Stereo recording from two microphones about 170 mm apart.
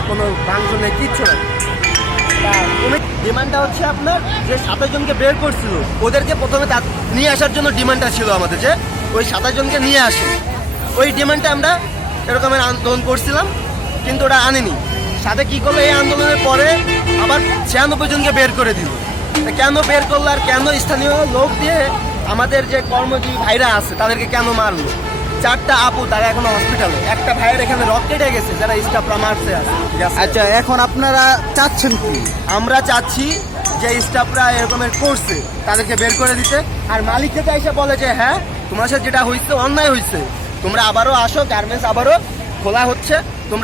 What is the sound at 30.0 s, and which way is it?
Speech, 10° right (ahead or behind).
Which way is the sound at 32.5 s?
10° right (ahead or behind).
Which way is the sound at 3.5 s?
10° left (ahead or behind).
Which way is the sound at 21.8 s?
5° left (ahead or behind).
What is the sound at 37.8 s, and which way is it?
Speech, centre (ahead or behind).